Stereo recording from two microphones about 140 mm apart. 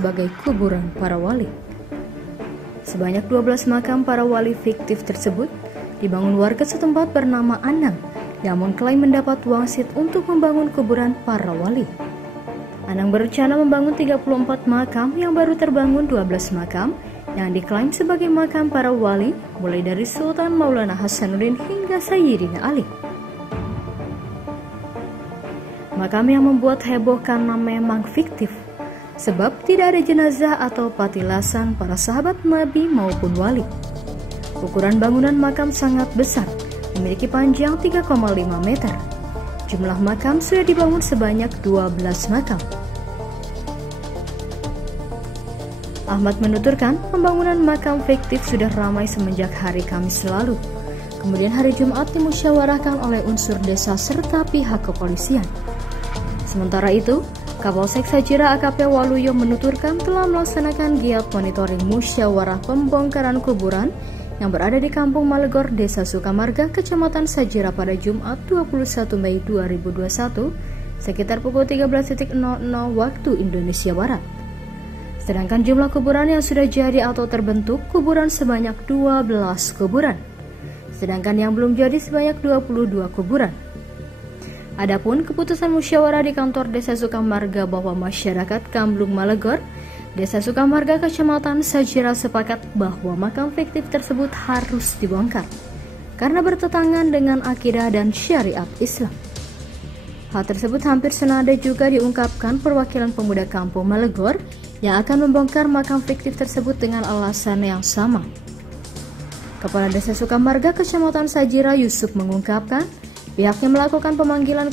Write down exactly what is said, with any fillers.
sebagai kuburan para wali. Sebanyak dua belas makam para wali fiktif tersebut dibangun warga setempat bernama Anang yang mengklaim mendapat wangsit untuk membangun kuburan para wali. Anang berencana membangun tiga puluh empat makam, yang baru terbangun dua belas makam yang diklaim sebagai makam para wali, mulai dari Sultan Maulana Hasanuddin hingga Sayyidina Ali. Makam yang membuat heboh karena memang fiktif, sebab tidak ada jenazah atau patilasan para sahabat Nabi maupun wali. Ukuran bangunan makam sangat besar, memiliki panjang tiga koma lima meter. Jumlah makam sudah dibangun sebanyak dua belas makam. Ahmad menuturkan, pembangunan makam fiktif sudah ramai semenjak hari Kamis lalu. Kemudian hari Jumat dimusyawarahkan oleh unsur desa serta pihak kepolisian. Sementara itu, Kapolsek Sajira A K P Waluyo menuturkan telah melaksanakan giat monitoring musyawarah pembongkaran kuburan yang berada di Kampung Malegor, Desa Sukamarga, Kecamatan Sajira pada Jumat dua puluh satu Mei dua ribu dua puluh satu sekitar pukul tiga belas nol nol waktu Indonesia Barat. Sedangkan jumlah kuburan yang sudah jadi atau terbentuk kuburan sebanyak dua belas kuburan. Sedangkan yang belum jadi sebanyak dua puluh dua kuburan. Adapun keputusan musyawarah di kantor Desa Sukamarga bahwa masyarakat Kampung Malegor, Desa Sukamarga, Kecamatan Sajira sepakat bahwa makam fiktif tersebut harus dibongkar karena bertentangan dengan akidah dan syariat Islam. Hal tersebut hampir senada juga diungkapkan perwakilan pemuda Kampung Malegor yang akan membongkar makam fiktif tersebut dengan alasan yang sama. Kepala Desa Sukamarga, Kecamatan Sajira, Yusuf, mengungkapkan pihaknya melakukan pemanggilan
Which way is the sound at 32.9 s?
Centre (ahead or behind).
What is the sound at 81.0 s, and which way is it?
Speech, 20° right (ahead or behind).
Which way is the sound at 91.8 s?
10° right (ahead or behind).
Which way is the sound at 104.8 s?
35° right (ahead or behind).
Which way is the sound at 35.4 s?
15° right (ahead or behind).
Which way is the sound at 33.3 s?
20° right (ahead or behind).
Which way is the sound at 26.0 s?
15° right (ahead or behind).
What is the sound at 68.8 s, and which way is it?
Speech, 20° right (ahead or behind).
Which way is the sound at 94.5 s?
Centre (ahead or behind).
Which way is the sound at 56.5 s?
15° right (ahead or behind).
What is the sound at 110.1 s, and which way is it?
A woman's voice, 20° right (ahead or behind).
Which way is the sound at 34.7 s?
25° right (ahead or behind).